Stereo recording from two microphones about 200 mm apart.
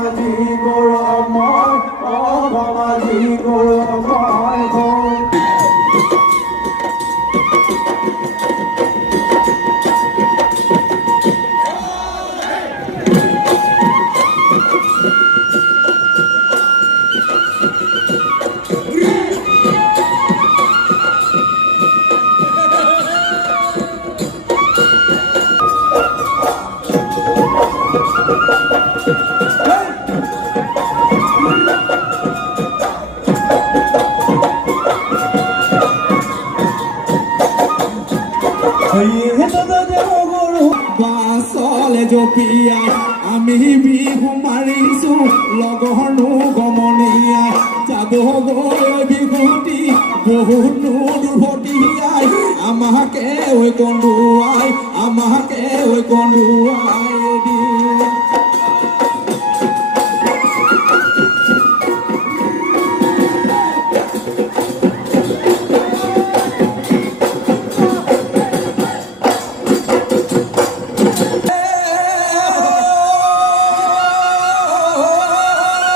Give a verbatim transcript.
আমি বিহু মাৰিছো লগৰনো গমনীয়া যাব গৈ বিহুটি বহুত দুৰ্ভটিয়াই আমাকে ঐ কন্দুৱাই আমাকে ঐ কন্দুৱাই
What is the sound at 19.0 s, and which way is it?
Music, 30° right (ahead or behind).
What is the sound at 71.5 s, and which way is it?
Music, 30° right (ahead or behind).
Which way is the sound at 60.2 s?
45° right (ahead or behind).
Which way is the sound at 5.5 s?
30° right (ahead or behind).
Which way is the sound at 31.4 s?
5° right (ahead or behind).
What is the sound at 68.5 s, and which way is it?
Music, 5° right (ahead or behind).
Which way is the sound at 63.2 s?
35° right (ahead or behind).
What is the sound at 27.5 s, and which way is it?
Music, 10° right (ahead or behind).